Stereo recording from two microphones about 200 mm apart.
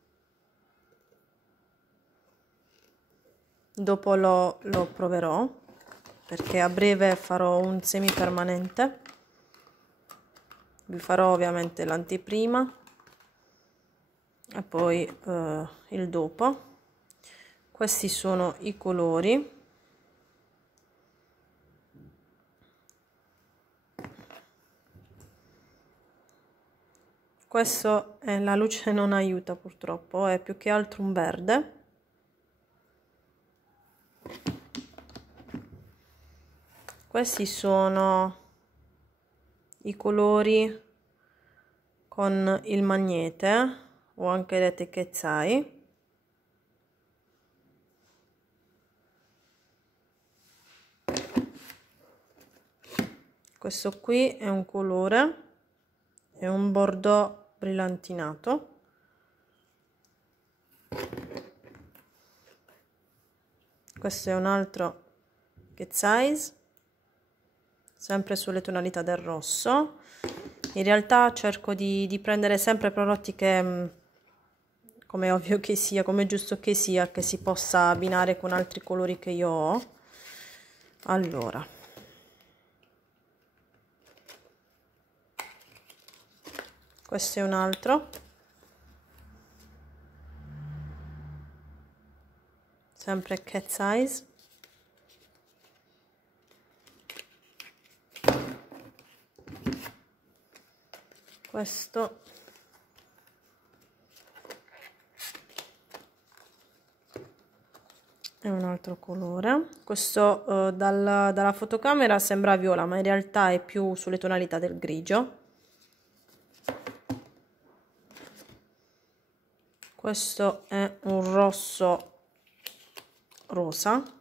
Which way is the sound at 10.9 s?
Centre (ahead or behind).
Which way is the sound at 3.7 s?
5° left (ahead or behind).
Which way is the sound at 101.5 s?
5° left (ahead or behind).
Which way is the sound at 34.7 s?
10° left (ahead or behind).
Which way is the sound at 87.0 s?
Centre (ahead or behind).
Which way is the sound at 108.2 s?
5° left (ahead or behind).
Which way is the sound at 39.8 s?
Centre (ahead or behind).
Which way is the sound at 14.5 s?
Centre (ahead or behind).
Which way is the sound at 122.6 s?
Centre (ahead or behind).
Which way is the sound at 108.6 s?
Centre (ahead or behind).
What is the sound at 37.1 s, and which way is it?
Speech, centre (ahead or behind).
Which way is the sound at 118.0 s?
15° left (ahead or behind).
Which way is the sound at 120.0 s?
Centre (ahead or behind).